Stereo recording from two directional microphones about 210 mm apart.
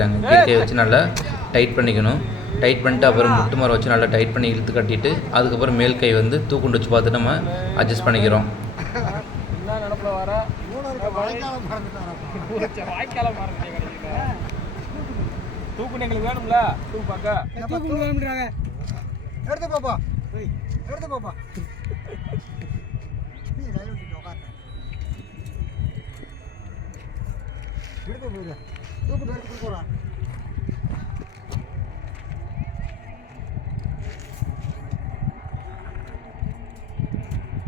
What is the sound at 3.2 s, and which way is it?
Speech, 15° left (ahead or behind).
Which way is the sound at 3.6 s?
Centre (ahead or behind).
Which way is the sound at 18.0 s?
55° right (ahead or behind).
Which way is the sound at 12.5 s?
5° right (ahead or behind).